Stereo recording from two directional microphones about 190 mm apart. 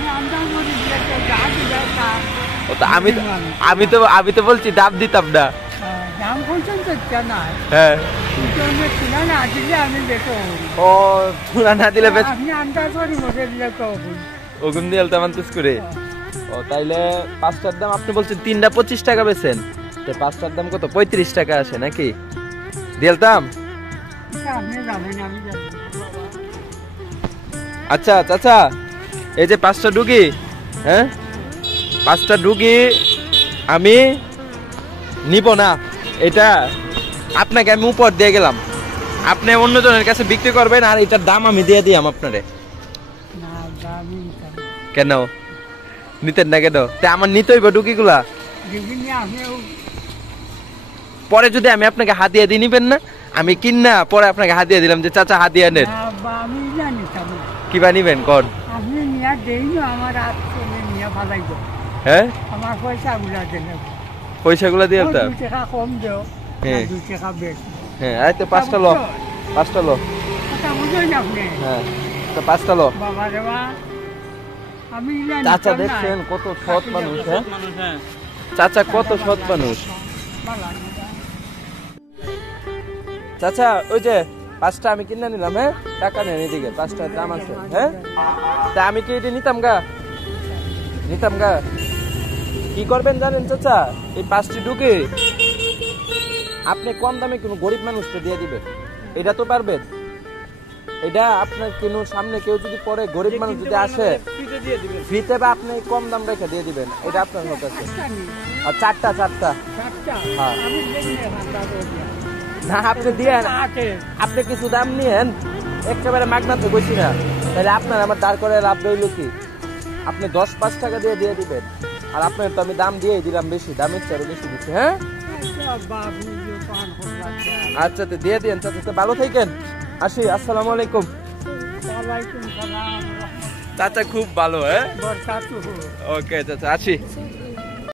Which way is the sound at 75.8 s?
Centre (ahead or behind).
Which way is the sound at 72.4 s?
15° left (ahead or behind).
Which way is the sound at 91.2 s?
10° right (ahead or behind).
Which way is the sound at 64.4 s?
10° left (ahead or behind).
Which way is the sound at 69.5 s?
10° left (ahead or behind).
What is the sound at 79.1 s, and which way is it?
Speech, 20° left (ahead or behind).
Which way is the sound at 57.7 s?
10° left (ahead or behind).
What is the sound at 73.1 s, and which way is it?
Speech, centre (ahead or behind).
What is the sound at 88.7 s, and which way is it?
Speech, centre (ahead or behind).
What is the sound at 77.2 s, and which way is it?
A man's voice, 30° left (ahead or behind).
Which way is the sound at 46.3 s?
10° left (ahead or behind).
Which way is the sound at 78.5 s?
Centre (ahead or behind).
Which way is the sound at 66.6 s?
Centre (ahead or behind).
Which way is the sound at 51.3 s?
10° left (ahead or behind).